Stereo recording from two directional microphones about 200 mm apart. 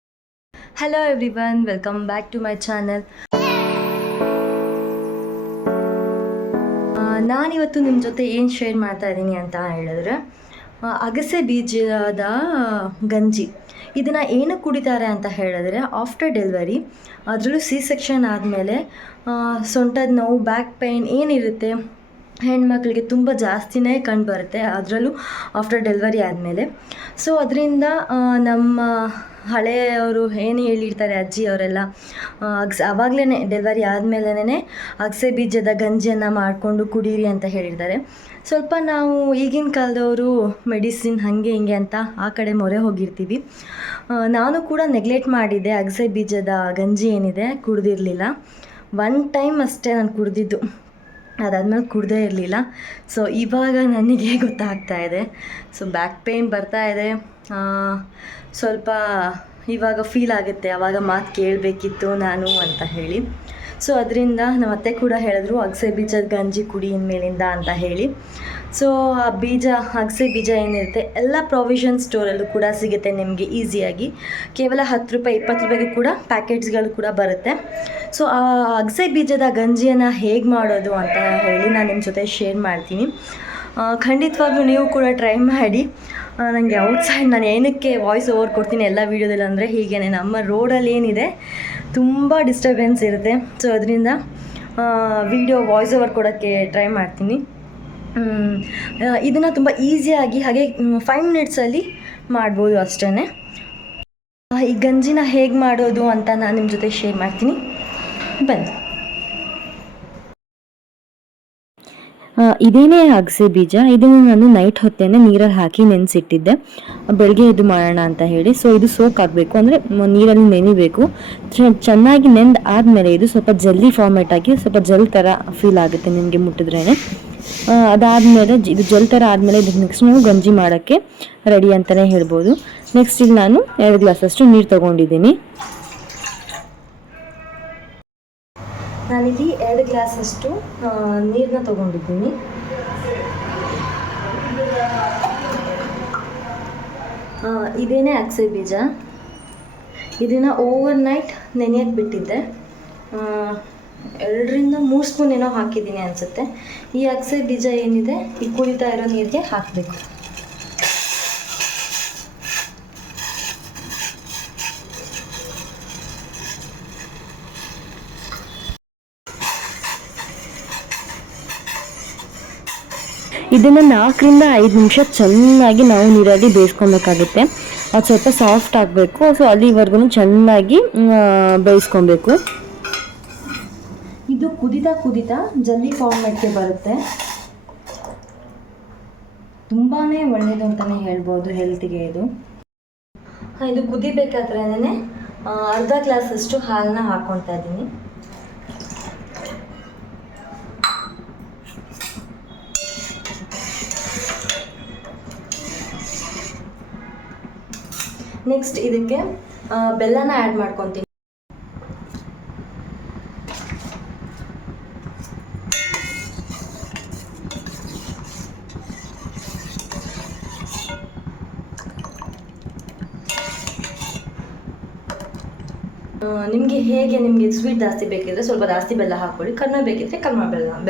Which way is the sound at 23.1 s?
Centre (ahead or behind).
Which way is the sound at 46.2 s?
Centre (ahead or behind).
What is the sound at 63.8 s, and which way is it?
Speech, centre (ahead or behind).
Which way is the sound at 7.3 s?
Centre (ahead or behind).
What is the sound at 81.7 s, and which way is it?
A woman's voice, centre (ahead or behind).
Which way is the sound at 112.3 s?
20° right (ahead or behind).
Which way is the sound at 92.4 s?
5° left (ahead or behind).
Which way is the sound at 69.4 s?
Centre (ahead or behind).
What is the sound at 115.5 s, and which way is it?
A woman's voice, 35° right (ahead or behind).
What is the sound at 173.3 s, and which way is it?
Speech, 40° right (ahead or behind).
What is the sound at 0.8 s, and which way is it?
A woman's voice, centre (ahead or behind).